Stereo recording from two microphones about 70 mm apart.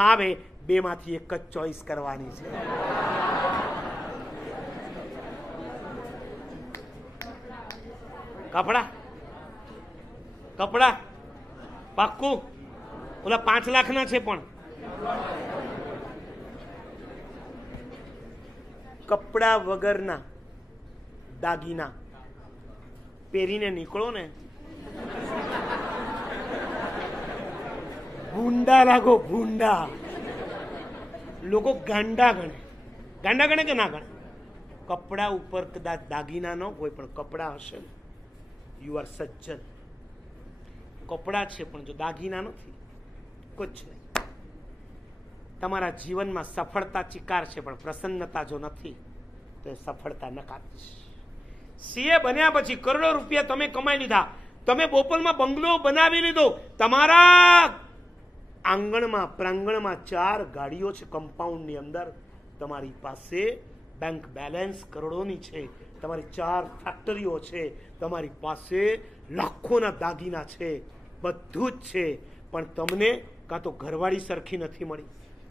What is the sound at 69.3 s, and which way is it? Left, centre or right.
A man's voice, centre.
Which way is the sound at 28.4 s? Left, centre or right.
Left.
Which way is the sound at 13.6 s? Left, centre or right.
Centre.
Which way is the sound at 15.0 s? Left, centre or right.
Centre.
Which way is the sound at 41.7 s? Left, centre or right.
Centre.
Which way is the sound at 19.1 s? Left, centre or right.
Left.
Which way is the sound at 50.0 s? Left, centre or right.
Centre.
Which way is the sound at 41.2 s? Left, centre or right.
Centre.